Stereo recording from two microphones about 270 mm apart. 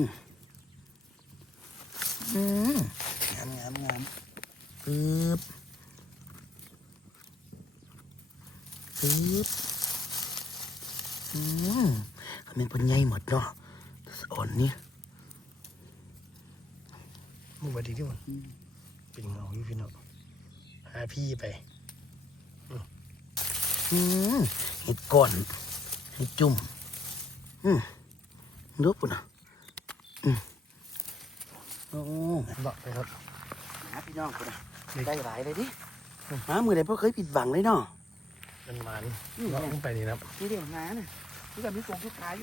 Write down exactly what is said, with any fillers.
อืมงามงามงามปึ๊บปึ๊บอืมเขาเป็นคนใหญ่หมดเนาะอ่อนนี่มูบดีที่มันเป็นเงาอยู่พี่น้องหาพี่ไปอืมเห็ดก้อนเห็ดจุ่มอืมดูปุ่นอ่ะอืมโอ้บอกไปครับหาพี่น้องปุ่นอ่ะได้หลายเลยดิหามือไหนพ่อเคยผิดหวังเลยเนาะมันมันเลาะขึ้นไปนี่นะนี่เดี๋ยวน้าเนี่ยที่กับพี่ฟงทุกท้าย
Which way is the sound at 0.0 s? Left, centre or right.
Centre.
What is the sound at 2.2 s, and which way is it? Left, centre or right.
Speech, centre.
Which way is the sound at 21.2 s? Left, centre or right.
Centre.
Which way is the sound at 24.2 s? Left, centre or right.
Centre.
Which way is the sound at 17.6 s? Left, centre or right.
Centre.